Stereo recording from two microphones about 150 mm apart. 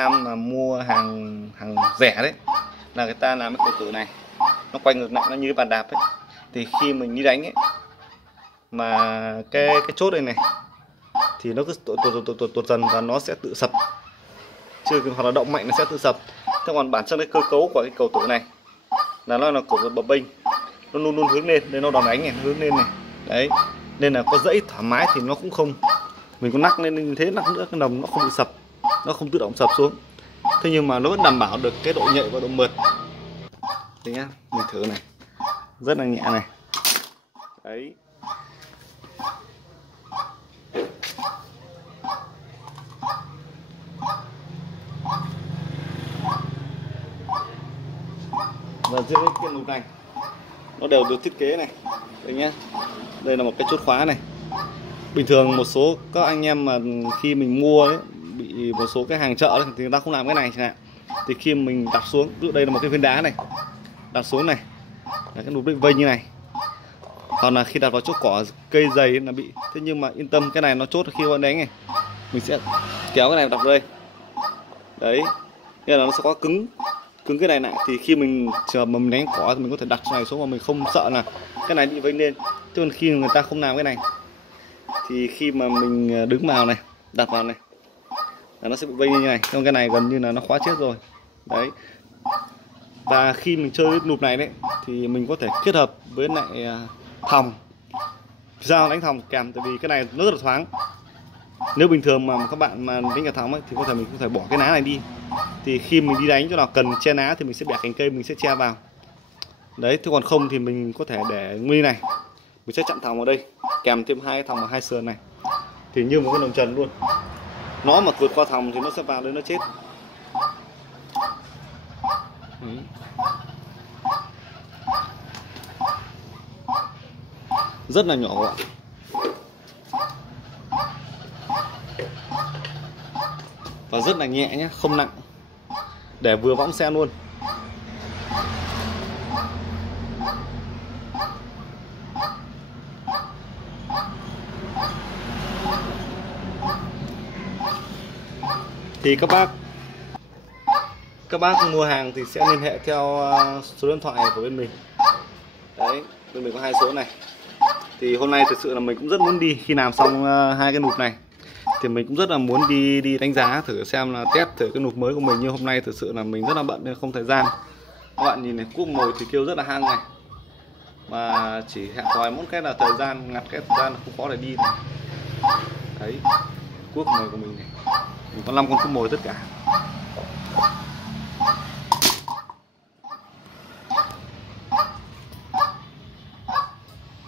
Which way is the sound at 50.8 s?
55° left (ahead or behind).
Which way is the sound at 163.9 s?
5° left (ahead or behind).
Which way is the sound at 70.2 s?
55° left (ahead or behind).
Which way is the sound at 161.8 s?
5° left (ahead or behind).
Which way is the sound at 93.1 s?
55° left (ahead or behind).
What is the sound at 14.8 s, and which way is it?
Speech, centre (ahead or behind).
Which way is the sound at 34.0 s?
5° left (ahead or behind).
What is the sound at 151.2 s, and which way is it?
Speech, 5° left (ahead or behind).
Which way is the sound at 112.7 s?
45° left (ahead or behind).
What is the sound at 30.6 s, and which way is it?
Speech, 5° right (ahead or behind).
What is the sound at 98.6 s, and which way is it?
Speech, 50° left (ahead or behind).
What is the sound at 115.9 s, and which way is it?
A man's voice, 65° left (ahead or behind).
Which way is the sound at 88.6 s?
55° left (ahead or behind).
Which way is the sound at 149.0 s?
50° left (ahead or behind).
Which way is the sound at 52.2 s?
40° left (ahead or behind).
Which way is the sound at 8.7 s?
Centre (ahead or behind).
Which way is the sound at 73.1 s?
40° left (ahead or behind).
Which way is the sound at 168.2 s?
5° right (ahead or behind).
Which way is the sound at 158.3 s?
5° left (ahead or behind).